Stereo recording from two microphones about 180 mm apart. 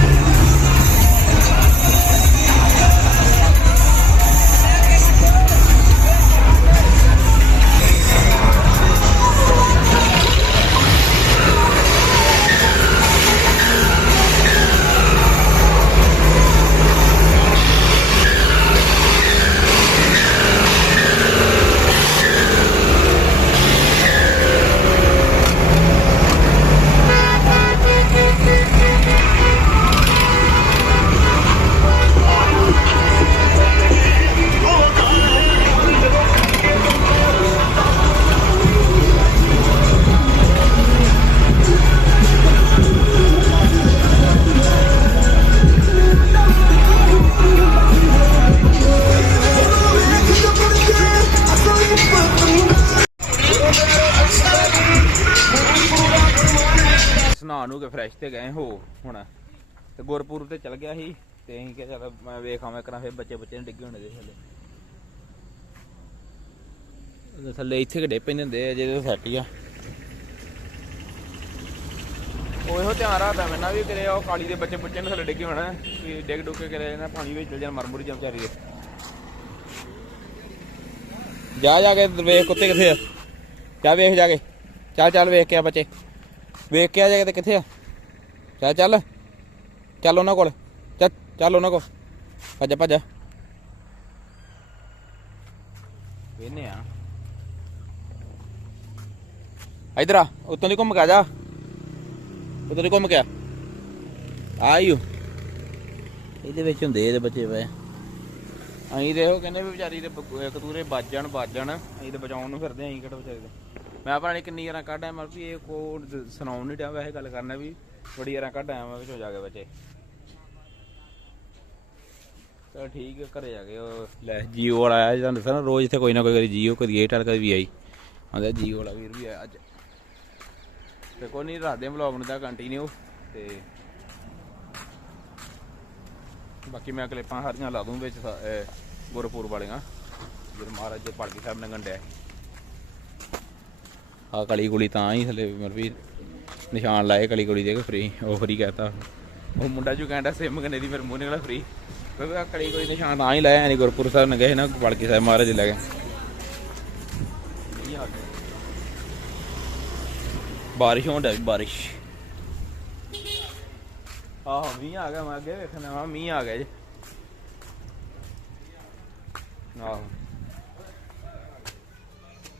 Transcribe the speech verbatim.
ਨਹਾ ਨੂੰ ਕੇ ਫਰੈਸ਼ ਤੇ ਗਏ ਹੋ ਹੁਣ ਤੇ ਗੁਰਪੁਰਬ ਤੇ ਚਲ ਗਿਆ ਸੀ ਤੇ ਅਸੀਂ ਕਿਹਾ ਚੱਲ ਮੈਂ ਵੇਖ ਆਵਾਂ ਕਰਾਂ ਫਿਰ ਬੱਚੇ ਬੱਚੇ ਨੇ ਡਿੱਗੇ ਹੋਣੇ ਦੇ ਥੱਲੇ ਥੱਲੇ ਇੱਥੇ ਡੇ ਪੈਂਦੇ ਹੁੰਦੇ ਆ ਜਿਹਦੇ ਸੈੱਟ ਹੀ ਆ ਉਹ ਇਹੋ ਧਿਆਨ ਰੱਖਦਾ ਮੈਂ ਨਾ ਵੀ ਕਰੇ ਉਹ ਕਾਲੀ ਦੇ ਬੱਚੇ ਬੱਚੇ ਨੇ ਥੱਲੇ ਡਿੱਗੇ ਹੋਣਾ ਵੀ ਡਿੱਗ ਡੁੱਗ ਕੇ ਕਰੇ ਨਾ ਪਾਣੀ ਵਿੱਚ ਚਲ ਜਾਣ ਮਰ ਮੁਰ ਜਾ ਵਿਚਾਰੀ ਦੇ ਜਾ ਜਾ ਕੇ ਵੇਖ ਕੁੱਤੇ ਕਿੱਥੇ ਆ ਜਾ ਵੇਖ ਜਾ ਕੇ ਚੱਲ ਚੱਲ ਵੇਖ ਕੇ ਆ ਬੱਚੇ ਵੇਖ ਕੇ ਆ ਜਾ ਕੇ ਕਿੱਥੇ ਆ ਚੱਲ ਚੱਲ ਚੱਲ ਉਹਨਾਂ ਕੋਲ ਚੱਲ ਚੱਲ ਉਹਨਾਂ ਕੋਲ ਭੱਜ ਭੱਜ ਵੇਨੇ ਆ ਇਧਰ ਆ ਉੱਤੋਂ ਦੀ ਘੁੰਮ ਕੇ ਆ ਜਾ ਉੱਤੋਂ ਦੀ ਘੁੰਮ ਕੇ ਆ ਆਈਓ ਇਹਦੇ ਵਿੱਚ ਹੁੰਦੇ ਇਹਦੇ ਬੱਚੇ ਪਏ ਅਸੀਂ ਤੇ ਉਹ ਕਹਿੰਦੇ ਵੀ ਵਿਚਾਰੀ ਦੇ ਕਤੂਰੇ ਵੱਜ ਜਾਣ ਵੱਜ ਜਾਣ ਅਸੀਂ ਤੇ ਬਚਾਉਣ ਨੂੰ ਫਿਰਦੇ ਅਸੀਂ ਕਿਹੜਾ ਵਿਚਾਰੀ ਦੇ ਮੈਂ ਪਤਾ ਨਹੀਂ ਕਿੰਨੀ ਯਾਰਾਂ ਕੱਢ ਆਇਆ ਮੈਂ ਵੀ ਇਹ ਕੋ ਸੁਣਾਉਣ ਨਹੀਂ ਡਿਆ ਵੈਸੇ ਗੱਲ ਕਰਨਾ ਵੀ ਬੜੀ ਯਾਰਾਂ ਕੱਢ ਆਇਆ ਮੈਂ ਵਿੱਚੋਂ ਜਾ ਕੇ ਬੱਚੇ ਚਲ ਠੀਕ ਹੈ ਘਰੇ ਜਾ ਕੇ ਉਹ ਲੈ ਜੀਓ ਵਾਲਾ ਆਇਆ ਤੁਹਾਨੂੰ ਦੱਸਿਆ ਨਾ ਰੋਜ਼ ਇੱਥੇ ਕੋਈ ਨਾ ਕੋਈ ਕਦੀ ਜੀਓ ਕਦੀ ਏਅਰਟੈਲ ਕਦੀ ਵੀ ਆਈ ਆਉਂਦਾ ਜੀਓ ਵਾਲਾ ਵੀਰ ਵੀ ਆਇਆ ਅੱਜ ਤੇ ਕੋਈ ਨਹੀਂ ਰੱਖਦੇ ਵਲੋਗ ਨੂੰ ਤਾਂ ਕੰਟੀਨਿਊ ਤੇ ਬਾਕੀ ਮੈਂ ਕਲਿੱਪਾਂ ਸਾਰੀਆਂ ਲਾ ਦੂੰ ਵਿੱਚ ਗੁਰਪੁਰਬ ਵਾਲੀਆਂ ਜਦੋਂ ਮਹਾਰਾਜ ਦੇ ਪਾਲਕੀ ਸਾਹਿਬ ਲੰਘਣ ਡਿਆ ਆ ਕਲੀ ਕੁਲੀ ਤਾਂ ਹੀ ਥੱਲੇ ਮਤਲਬ ਵੀ ਨਿਸ਼ਾਨ ਲਾਏ ਕਲੀ ਕੁਲੀ ਦੇ ਕੇ ਫਰੀ ਉਹ ਫਰੀ ਕਹਿਤਾ ਉਹ ਮੁੰਡਾ ਜੋ ਕਹਿੰਦਾ ਸਿਮ ਕਨੇ ਦੀ ਮੇਰੇ ਮੂੰਹ ਨਿਕਲਾ ਫਰੀ ਕਿਉਂਕਿ ਕਲੀ ਕੁਲੀ ਨਿਸ਼ਾਨ ਤਾਂ ਹੀ ਲਾਇਆ ਨਹੀਂ ਗੁਰਪੁਰਬ ਸਾਹਿਬ ਲੰਘੇ ਸੀ ਨਾ ਪਾਲਕੀ ਸਾਹਿਬ ਮਹਾਰਾਜ ਲੈ ਗਏ ਬਾਰਿਸ਼ ਹੋਣ ਡਿਆ ਬਾਰਿਸ਼ ਆਹੋ ਮੀਂਹ ਆ ਗਿਆ ਮੈਂ ਅੱਗੇ ਵੇਖਣਾ ਵਾ ਮੀਂਹ ਆ ਗਿਆ ਜੀ ਆਹੋ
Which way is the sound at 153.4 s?
20° right (ahead or behind).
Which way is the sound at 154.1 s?
40° right (ahead or behind).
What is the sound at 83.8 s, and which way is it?
Speech, 25° right (ahead or behind).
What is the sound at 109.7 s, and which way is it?
Speech, centre (ahead or behind).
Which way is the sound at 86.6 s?
20° right (ahead or behind).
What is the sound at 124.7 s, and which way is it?
Speech, 5° right (ahead or behind).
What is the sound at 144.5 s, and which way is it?
Speech, 45° right (ahead or behind).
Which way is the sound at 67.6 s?
35° right (ahead or behind).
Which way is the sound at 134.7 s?
10° left (ahead or behind).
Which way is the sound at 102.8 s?
45° right (ahead or behind).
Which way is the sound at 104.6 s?
45° right (ahead or behind).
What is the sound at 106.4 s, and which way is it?
Speech, 15° right (ahead or behind).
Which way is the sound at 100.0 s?
15° right (ahead or behind).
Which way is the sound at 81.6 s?
25° right (ahead or behind).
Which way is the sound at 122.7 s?
5° left (ahead or behind).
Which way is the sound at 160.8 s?
5° right (ahead or behind).